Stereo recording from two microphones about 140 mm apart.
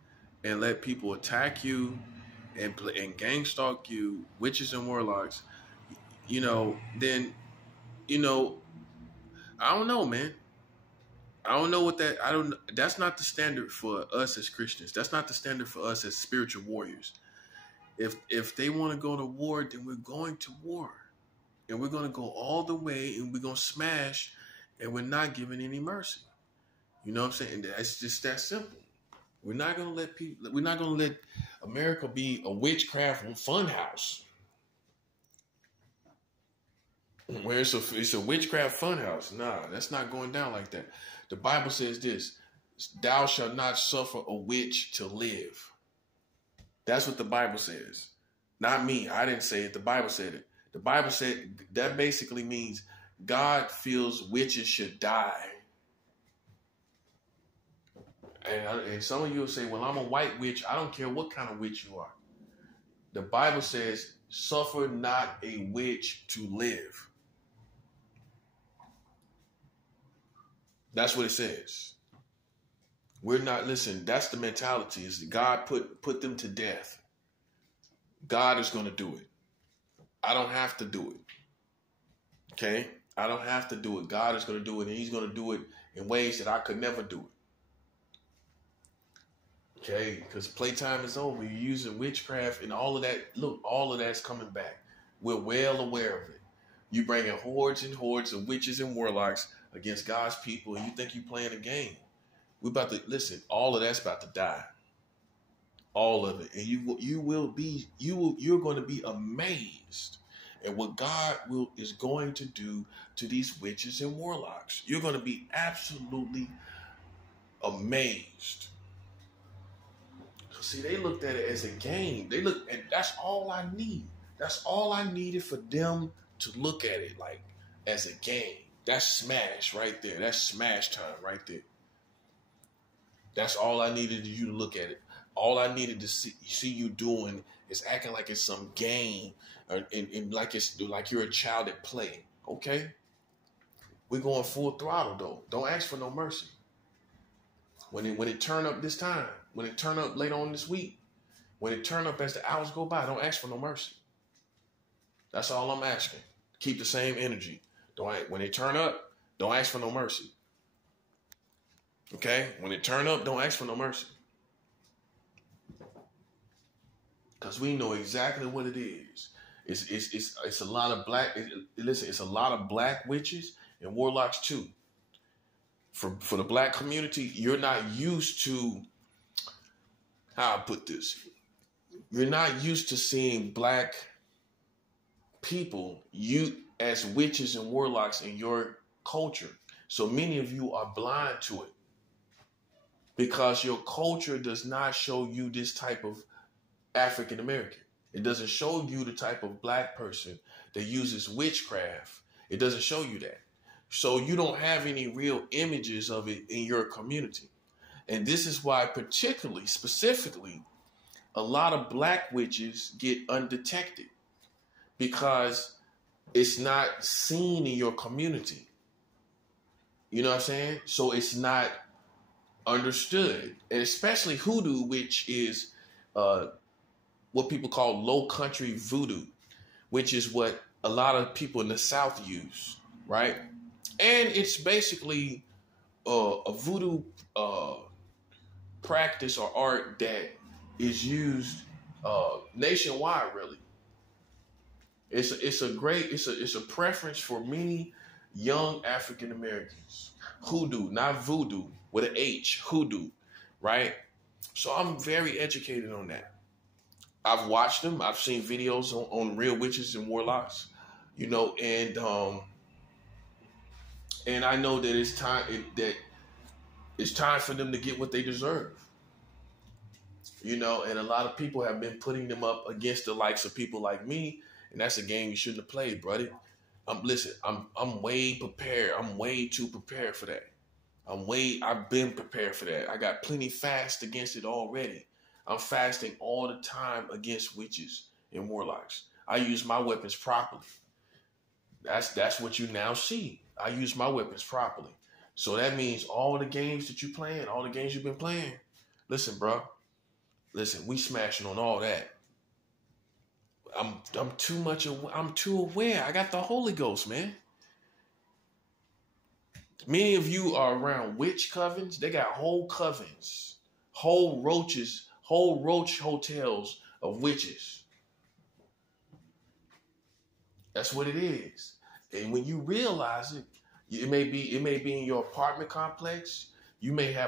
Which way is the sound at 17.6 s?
20° left (ahead or behind).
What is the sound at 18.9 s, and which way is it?
Speech, 20° left (ahead or behind).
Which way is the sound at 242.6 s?
15° left (ahead or behind).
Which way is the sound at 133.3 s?
30° left (ahead or behind).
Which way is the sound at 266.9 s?
10° left (ahead or behind).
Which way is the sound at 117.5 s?
20° left (ahead or behind).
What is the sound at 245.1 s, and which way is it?
Speech, 15° left (ahead or behind).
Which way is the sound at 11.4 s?
15° left (ahead or behind).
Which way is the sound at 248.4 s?
15° left (ahead or behind).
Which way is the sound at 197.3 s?
15° left (ahead or behind).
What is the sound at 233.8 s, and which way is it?
Speech, 20° left (ahead or behind).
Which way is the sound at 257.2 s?
20° left (ahead or behind).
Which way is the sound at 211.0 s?
30° left (ahead or behind).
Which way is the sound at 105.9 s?
25° left (ahead or behind).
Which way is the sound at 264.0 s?
10° left (ahead or behind).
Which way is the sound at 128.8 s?
40° left (ahead or behind).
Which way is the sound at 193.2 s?
15° left (ahead or behind).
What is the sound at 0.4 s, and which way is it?
Speech, 10° left (ahead or behind).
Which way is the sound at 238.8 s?
20° left (ahead or behind).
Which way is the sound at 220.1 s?
25° left (ahead or behind).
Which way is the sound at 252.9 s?
15° left (ahead or behind).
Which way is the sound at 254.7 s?
15° left (ahead or behind).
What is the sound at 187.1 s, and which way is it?
Speech, 25° left (ahead or behind).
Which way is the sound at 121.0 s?
20° left (ahead or behind).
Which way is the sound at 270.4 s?
20° left (ahead or behind).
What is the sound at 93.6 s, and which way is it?
Speech, 20° left (ahead or behind).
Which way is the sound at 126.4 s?
30° left (ahead or behind).